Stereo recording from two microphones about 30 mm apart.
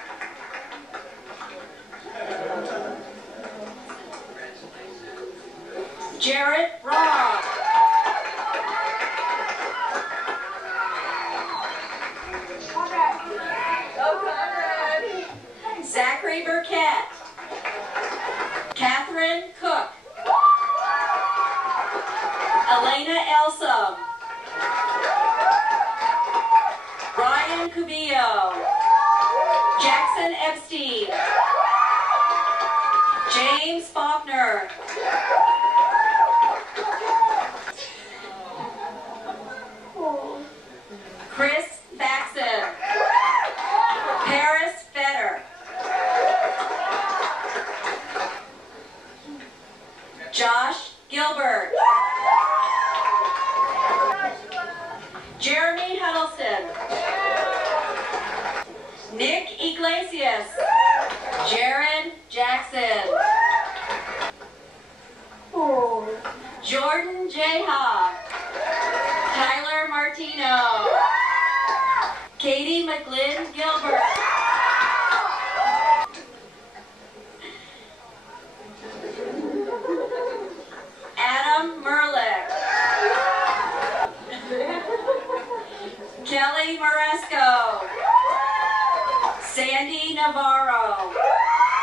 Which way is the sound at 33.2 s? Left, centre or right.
Centre.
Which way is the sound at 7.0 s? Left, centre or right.
Left.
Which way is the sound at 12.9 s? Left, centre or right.
Centre.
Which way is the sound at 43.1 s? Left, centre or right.
Centre.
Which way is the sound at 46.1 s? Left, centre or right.
Centre.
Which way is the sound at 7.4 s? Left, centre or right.
Centre.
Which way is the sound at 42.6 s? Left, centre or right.
Centre.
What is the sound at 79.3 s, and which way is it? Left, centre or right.
Chatter, centre.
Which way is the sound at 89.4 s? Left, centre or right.
Centre.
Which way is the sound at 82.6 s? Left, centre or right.
Centre.